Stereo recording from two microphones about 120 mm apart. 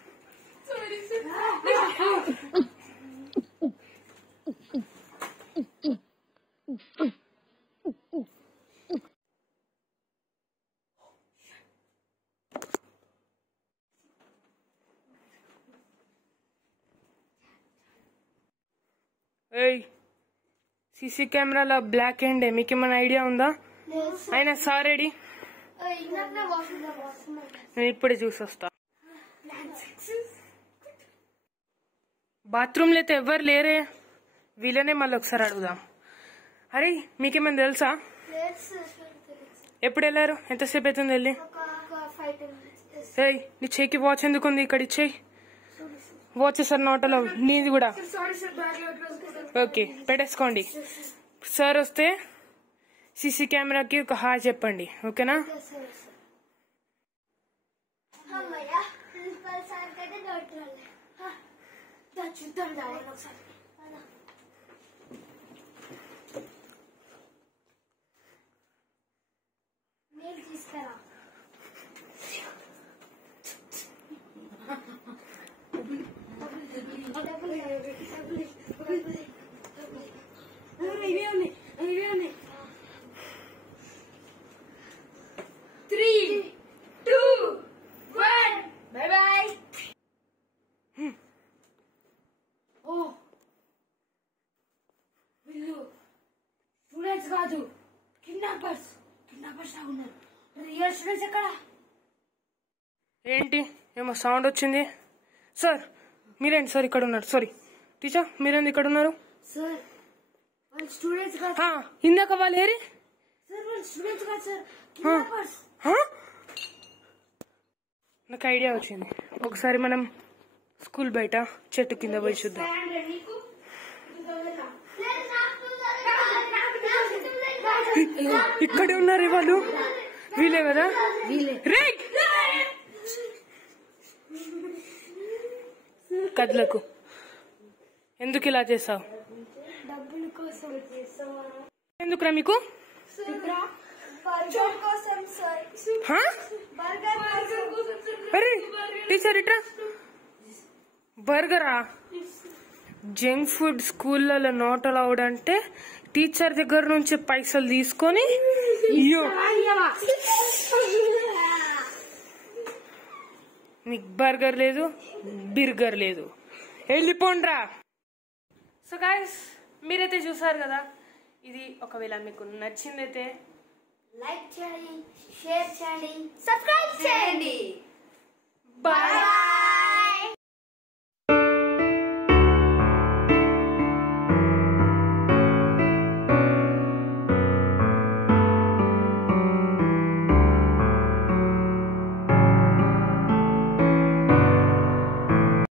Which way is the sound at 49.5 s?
25° right (ahead or behind).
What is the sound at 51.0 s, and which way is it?
Speech, 5° right (ahead or behind).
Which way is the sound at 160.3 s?
40° right (ahead or behind).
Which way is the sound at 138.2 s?
10° right (ahead or behind).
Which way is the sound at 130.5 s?
10° right (ahead or behind).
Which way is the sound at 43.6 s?
15° right (ahead or behind).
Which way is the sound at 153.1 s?
15° right (ahead or behind).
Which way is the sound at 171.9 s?
15° left (ahead or behind).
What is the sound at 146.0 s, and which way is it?
A woman's voice, 15° right (ahead or behind).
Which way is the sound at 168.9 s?
Centre (ahead or behind).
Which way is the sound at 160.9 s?
60° right (ahead or behind).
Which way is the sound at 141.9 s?
15° right (ahead or behind).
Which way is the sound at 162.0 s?
15° left (ahead or behind).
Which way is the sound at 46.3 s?
30° right (ahead or behind).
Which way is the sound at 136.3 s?
15° right (ahead or behind).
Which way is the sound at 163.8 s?
10° right (ahead or behind).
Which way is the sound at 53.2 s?
20° right (ahead or behind).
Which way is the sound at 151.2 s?
15° right (ahead or behind).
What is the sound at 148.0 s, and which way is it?
A woman's voice, 20° right (ahead or behind).